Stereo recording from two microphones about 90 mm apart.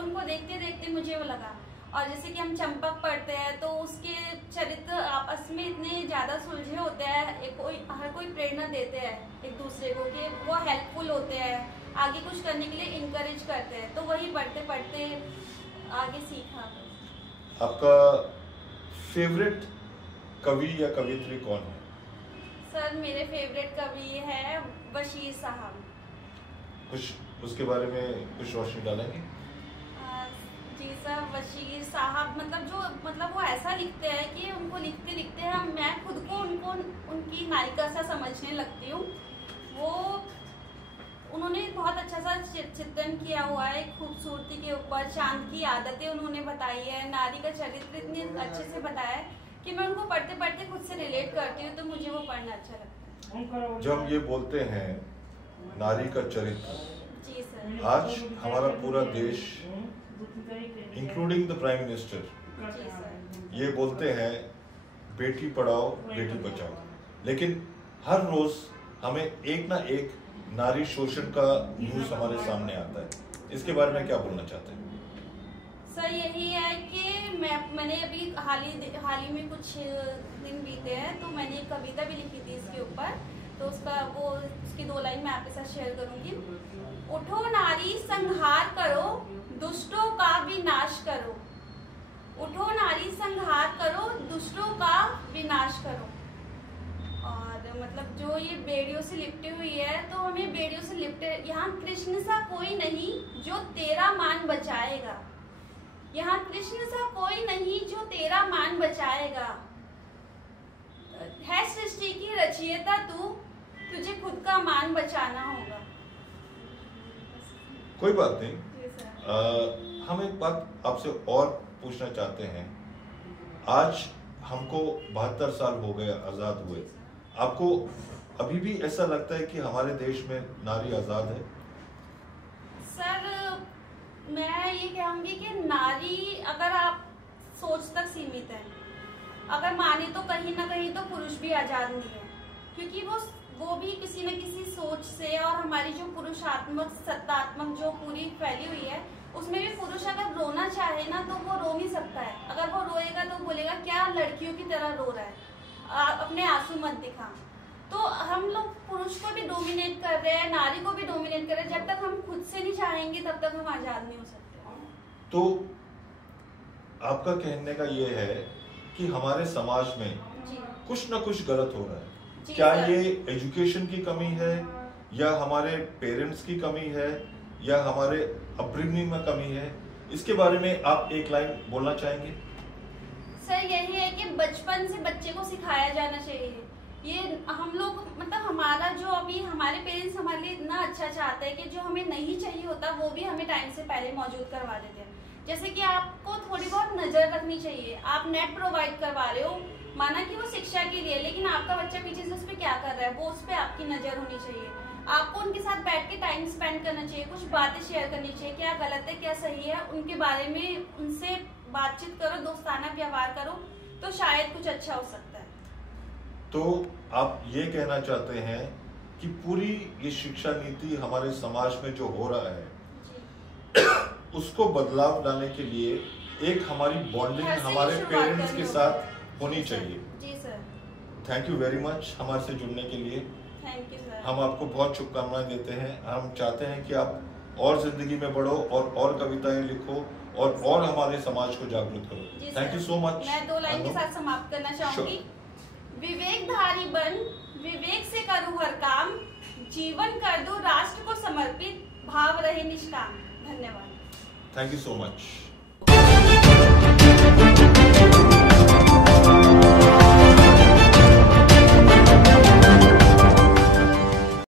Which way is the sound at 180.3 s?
Centre (ahead or behind).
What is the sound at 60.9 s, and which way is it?
Speech, centre (ahead or behind).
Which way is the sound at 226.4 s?
Centre (ahead or behind).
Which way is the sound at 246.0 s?
20° right (ahead or behind).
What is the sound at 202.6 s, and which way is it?
A woman's voice, 15° right (ahead or behind).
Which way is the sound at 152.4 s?
15° right (ahead or behind).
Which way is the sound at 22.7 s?
20° right (ahead or behind).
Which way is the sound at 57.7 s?
Centre (ahead or behind).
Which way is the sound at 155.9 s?
20° right (ahead or behind).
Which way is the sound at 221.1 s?
Centre (ahead or behind).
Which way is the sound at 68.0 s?
Centre (ahead or behind).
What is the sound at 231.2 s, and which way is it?
A man's voice, centre (ahead or behind).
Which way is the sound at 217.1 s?
Centre (ahead or behind).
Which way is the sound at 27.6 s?
Centre (ahead or behind).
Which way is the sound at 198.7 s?
20° right (ahead or behind).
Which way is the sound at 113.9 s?
15° right (ahead or behind).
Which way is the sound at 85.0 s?
20° right (ahead or behind).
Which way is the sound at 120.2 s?
Centre (ahead or behind).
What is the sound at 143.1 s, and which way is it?
A woman's voice, 20° right (ahead or behind).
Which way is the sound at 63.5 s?
Centre (ahead or behind).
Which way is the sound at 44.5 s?
20° right (ahead or behind).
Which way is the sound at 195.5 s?
20° right (ahead or behind).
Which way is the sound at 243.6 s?
20° right (ahead or behind).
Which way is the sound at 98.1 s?
20° right (ahead or behind).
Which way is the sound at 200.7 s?
20° right (ahead or behind).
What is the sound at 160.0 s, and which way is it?
A woman's voice, 20° right (ahead or behind).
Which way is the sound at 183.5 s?
20° right (ahead or behind).